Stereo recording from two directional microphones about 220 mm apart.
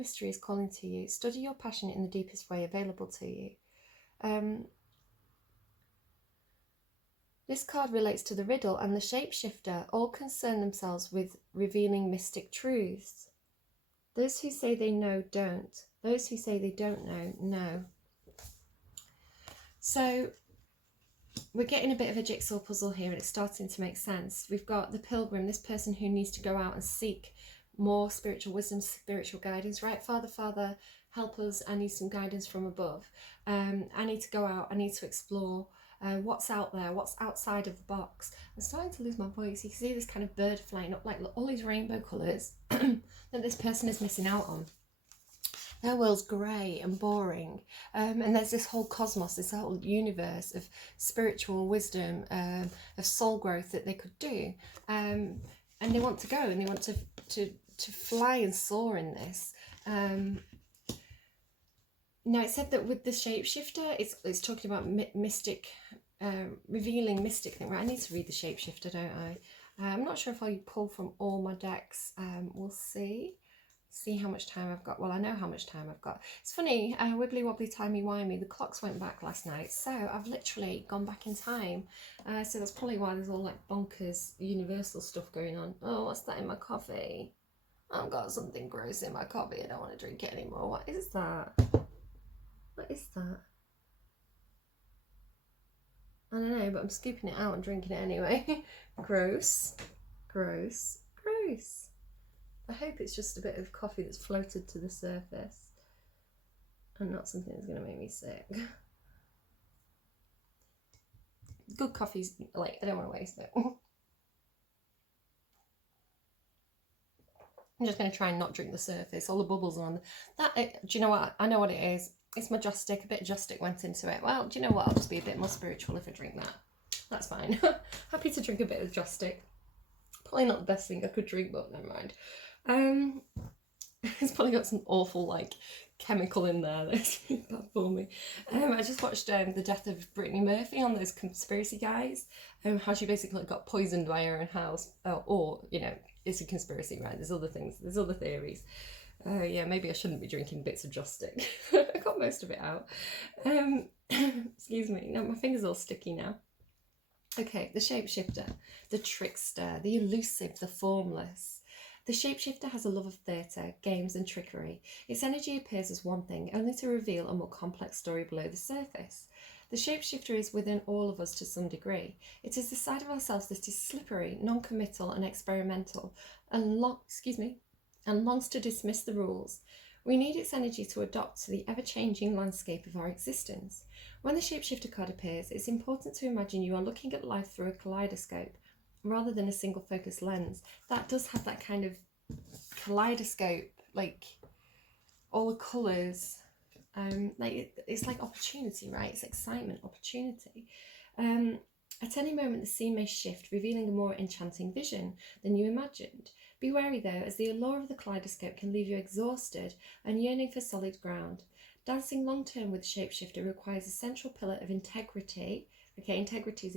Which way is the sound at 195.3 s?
30° right (ahead or behind).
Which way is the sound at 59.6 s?
25° right (ahead or behind).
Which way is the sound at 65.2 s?
25° right (ahead or behind).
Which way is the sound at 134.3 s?
25° right (ahead or behind).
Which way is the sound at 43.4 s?
30° right (ahead or behind).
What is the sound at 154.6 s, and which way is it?
Speech, 30° right (ahead or behind).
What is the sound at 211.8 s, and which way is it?
Speech, 30° right (ahead or behind).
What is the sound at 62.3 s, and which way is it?
Speech, 25° right (ahead or behind).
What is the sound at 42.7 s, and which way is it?
Cough, 25° right (ahead or behind).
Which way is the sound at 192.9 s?
30° right (ahead or behind).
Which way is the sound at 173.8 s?
25° right (ahead or behind).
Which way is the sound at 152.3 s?
30° right (ahead or behind).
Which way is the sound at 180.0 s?
25° right (ahead or behind).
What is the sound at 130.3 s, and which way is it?
Speech, 25° right (ahead or behind).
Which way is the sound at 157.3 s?
25° right (ahead or behind).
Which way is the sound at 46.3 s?
20° right (ahead or behind).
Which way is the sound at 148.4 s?
30° right (ahead or behind).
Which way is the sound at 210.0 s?
30° right (ahead or behind).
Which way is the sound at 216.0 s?
25° right (ahead or behind).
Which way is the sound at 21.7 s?
25° right (ahead or behind).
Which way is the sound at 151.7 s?
25° right (ahead or behind).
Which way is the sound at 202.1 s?
30° right (ahead or behind).